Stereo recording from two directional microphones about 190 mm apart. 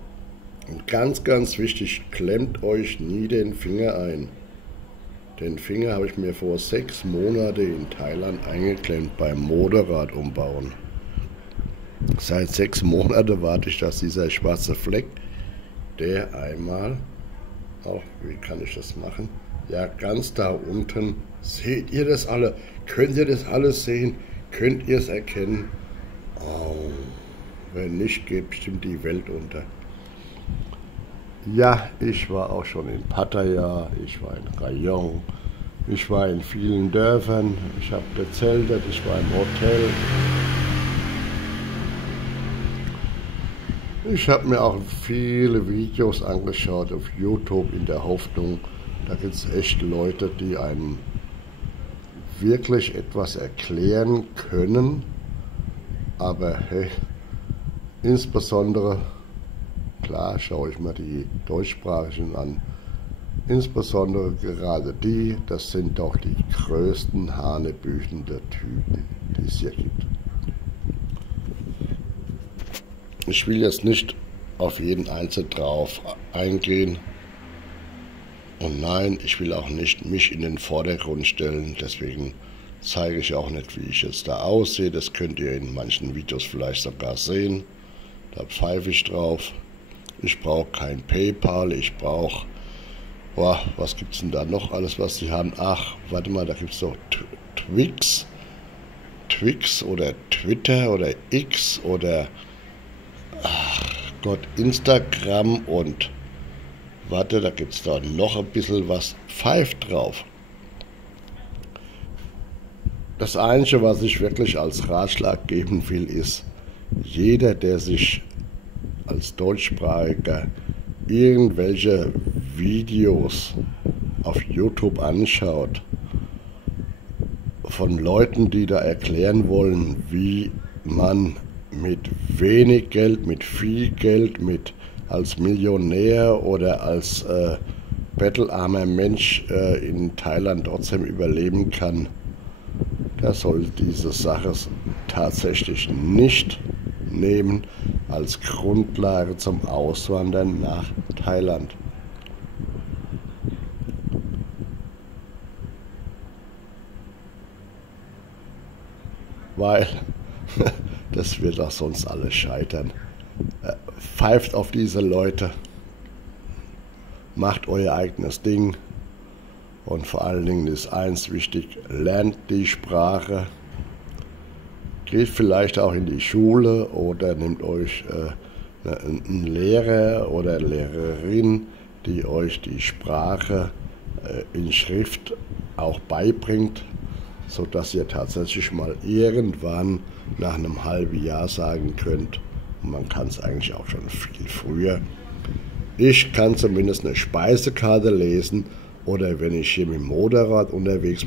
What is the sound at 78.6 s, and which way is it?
Speech, 50° right (ahead or behind).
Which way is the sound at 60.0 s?
25° right (ahead or behind).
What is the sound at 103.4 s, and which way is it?
Speech, 40° right (ahead or behind).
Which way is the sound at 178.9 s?
40° right (ahead or behind).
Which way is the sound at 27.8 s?
50° right (ahead or behind).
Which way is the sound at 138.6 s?
45° right (ahead or behind).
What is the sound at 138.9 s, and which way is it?
Speech, 35° right (ahead or behind).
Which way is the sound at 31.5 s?
15° right (ahead or behind).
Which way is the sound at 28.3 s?
75° right (ahead or behind).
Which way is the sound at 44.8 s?
25° right (ahead or behind).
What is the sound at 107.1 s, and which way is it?
Speech, 40° right (ahead or behind).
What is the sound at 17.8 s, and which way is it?
Speech, 50° right (ahead or behind).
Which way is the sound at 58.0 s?
25° right (ahead or behind).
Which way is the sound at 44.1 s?
30° right (ahead or behind).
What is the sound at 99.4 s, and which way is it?
Speech, 40° right (ahead or behind).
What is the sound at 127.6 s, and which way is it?
Speech, 35° right (ahead or behind).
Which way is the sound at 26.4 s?
90° right.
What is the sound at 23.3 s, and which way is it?
Speech, 75° right (ahead or behind).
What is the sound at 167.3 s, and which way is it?
Speech, 35° right (ahead or behind).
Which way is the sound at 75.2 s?
45° right (ahead or behind).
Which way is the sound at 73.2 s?
35° right (ahead or behind).